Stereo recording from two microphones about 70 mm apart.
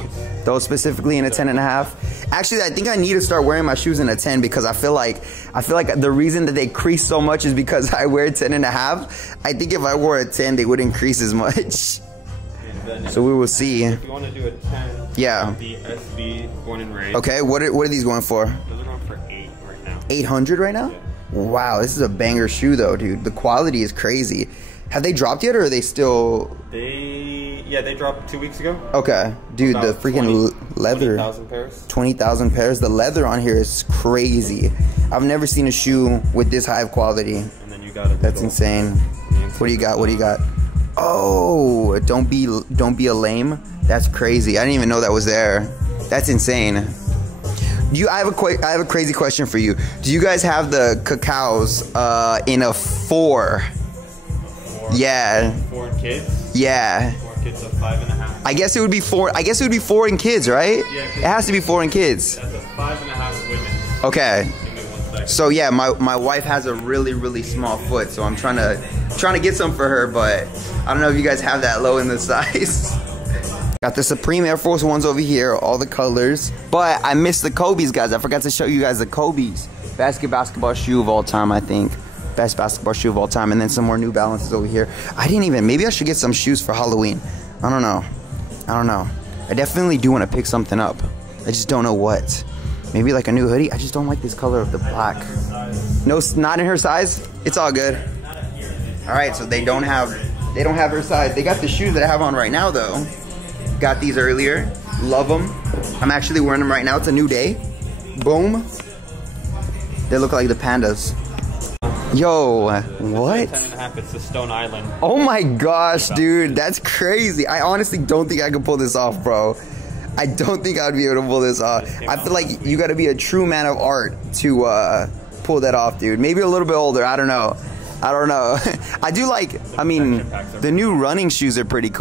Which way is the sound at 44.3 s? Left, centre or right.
Centre.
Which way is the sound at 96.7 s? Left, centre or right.
Centre.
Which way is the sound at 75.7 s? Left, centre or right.
Right.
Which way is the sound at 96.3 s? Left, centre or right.
Right.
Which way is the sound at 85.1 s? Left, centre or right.
Centre.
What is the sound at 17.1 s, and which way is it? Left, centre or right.
Speech, left.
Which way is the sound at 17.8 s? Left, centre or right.
Right.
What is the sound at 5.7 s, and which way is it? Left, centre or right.
Speech, right.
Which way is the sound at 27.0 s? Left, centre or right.
Right.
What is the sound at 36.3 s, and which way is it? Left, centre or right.
Speech, right.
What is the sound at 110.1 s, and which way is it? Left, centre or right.
Speech, centre.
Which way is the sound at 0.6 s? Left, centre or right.
Right.